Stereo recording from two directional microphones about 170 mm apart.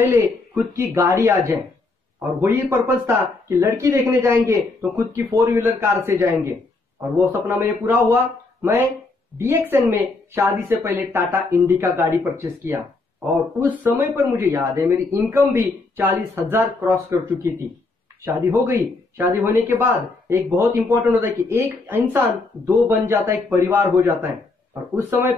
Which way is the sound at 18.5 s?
15° right (ahead or behind).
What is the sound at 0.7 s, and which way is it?
Speech, 15° right (ahead or behind).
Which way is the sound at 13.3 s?
10° right (ahead or behind).